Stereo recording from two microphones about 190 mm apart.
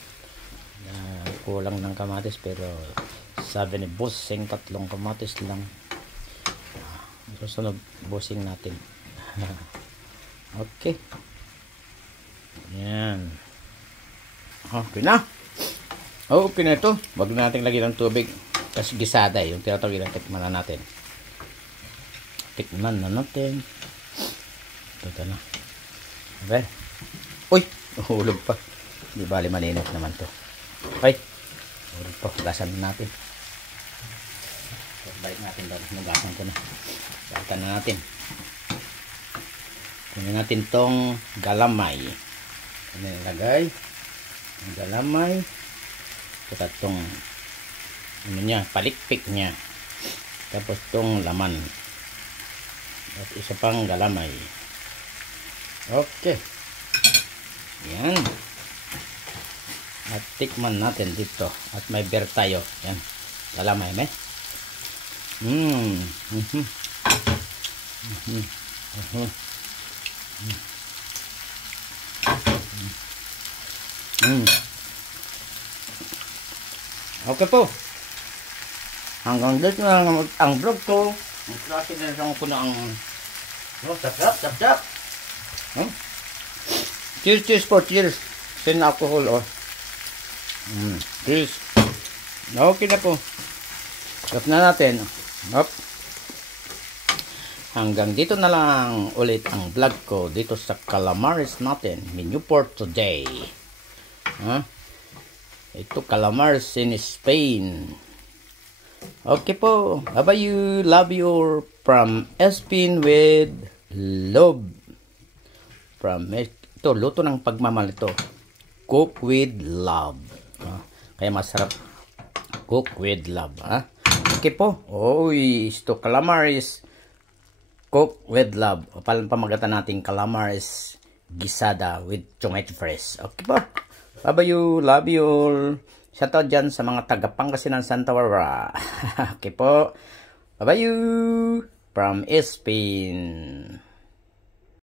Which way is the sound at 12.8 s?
20° right (ahead or behind).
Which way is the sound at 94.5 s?
20° right (ahead or behind).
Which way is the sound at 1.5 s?
25° right (ahead or behind).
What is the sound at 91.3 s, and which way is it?
Frying, 30° right (ahead or behind).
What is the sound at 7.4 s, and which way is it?
Speech, 25° right (ahead or behind).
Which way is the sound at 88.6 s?
25° right (ahead or behind).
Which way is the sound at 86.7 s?
30° right (ahead or behind).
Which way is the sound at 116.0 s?
30° right (ahead or behind).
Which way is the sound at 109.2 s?
30° right (ahead or behind).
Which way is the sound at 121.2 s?
25° right (ahead or behind).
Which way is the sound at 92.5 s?
35° right (ahead or behind).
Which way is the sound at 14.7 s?
10° right (ahead or behind).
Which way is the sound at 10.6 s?
25° right (ahead or behind).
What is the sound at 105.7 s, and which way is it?
Speech, 30° right (ahead or behind).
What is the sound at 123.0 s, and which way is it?
Speech, 25° right (ahead or behind).